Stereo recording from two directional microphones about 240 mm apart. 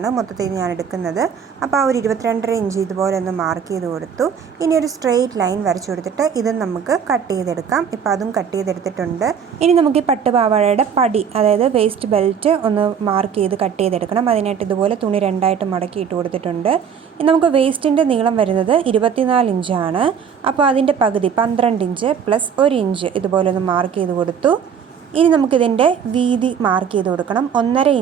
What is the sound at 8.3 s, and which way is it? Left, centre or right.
A woman's voice, centre.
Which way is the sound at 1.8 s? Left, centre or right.
Centre.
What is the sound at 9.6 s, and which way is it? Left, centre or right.
A woman's voice, right.